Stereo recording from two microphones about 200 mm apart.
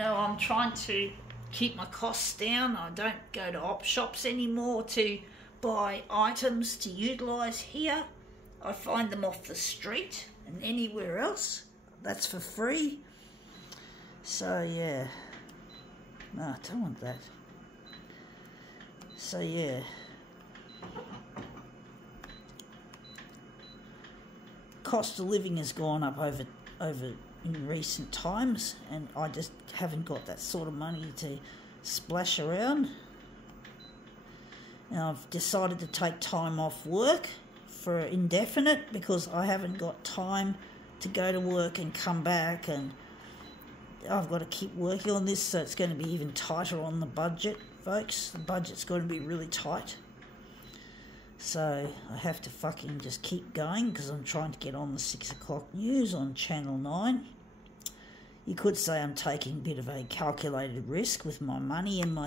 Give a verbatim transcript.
I'm trying to keep my costs down. I don't go to op shops anymore to buy items to utilise here. I find them off the street and anywhere else. That's for free. So yeah, no, I don't want that. So yeah, cost of living has gone up over over in recent times, and I just haven't got that sort of money to splash around. Now I've decided to take time off work for indefinite because I haven't got time to go to work and come back, and I've got to keep working on this, so it's going to be even tighter on the budget, folks. The budget's going to be really tight. So I have to fucking just keep going because I'm trying to get on the six o'clock news on Channel nine. You could say I'm taking a bit of a calculated risk with my money and my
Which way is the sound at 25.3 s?
25° left (ahead or behind).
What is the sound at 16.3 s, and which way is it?
Speech, 20° left (ahead or behind).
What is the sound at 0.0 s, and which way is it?
Speech, centre (ahead or behind).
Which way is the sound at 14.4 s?
20° left (ahead or behind).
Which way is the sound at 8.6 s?
Centre (ahead or behind).